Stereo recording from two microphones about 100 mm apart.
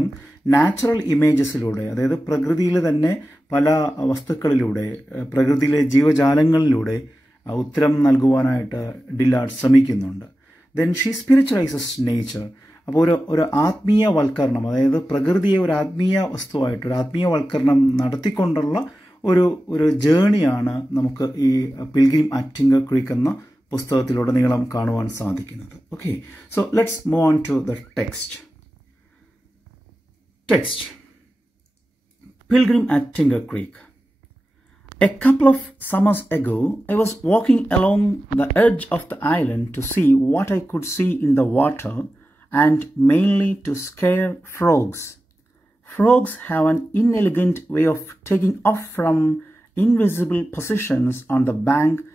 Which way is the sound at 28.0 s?
10° left (ahead or behind).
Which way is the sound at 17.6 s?
45° left (ahead or behind).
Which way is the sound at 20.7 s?
35° left (ahead or behind).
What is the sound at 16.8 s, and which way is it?
Speech, 35° left (ahead or behind).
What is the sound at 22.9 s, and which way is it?
Speech, 30° left (ahead or behind).